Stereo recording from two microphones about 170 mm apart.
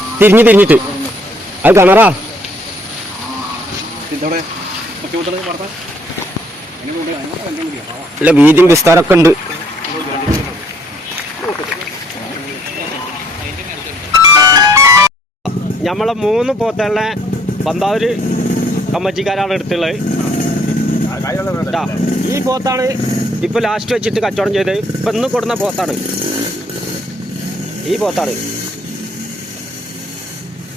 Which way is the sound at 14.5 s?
20° right (ahead or behind).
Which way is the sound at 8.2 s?
10° right (ahead or behind).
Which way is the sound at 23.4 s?
5° right (ahead or behind).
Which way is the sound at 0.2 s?
10° right (ahead or behind).